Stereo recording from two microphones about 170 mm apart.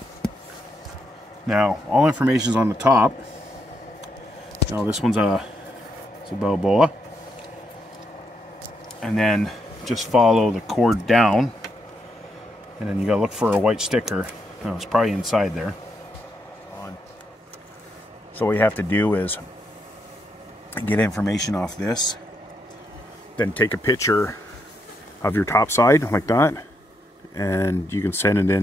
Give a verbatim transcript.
Now, all information is on the top. Now, this one's a, it's a Balboa. And then just follow the cord down. And then you gotta look for a white sticker. No, it's probably inside there. So what you have to do is get information off this. Then take a picture of your top side like that. And you can send it in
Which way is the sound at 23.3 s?
10° left (ahead or behind).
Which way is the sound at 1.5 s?
5° right (ahead or behind).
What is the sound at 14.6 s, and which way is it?
Speech, centre (ahead or behind).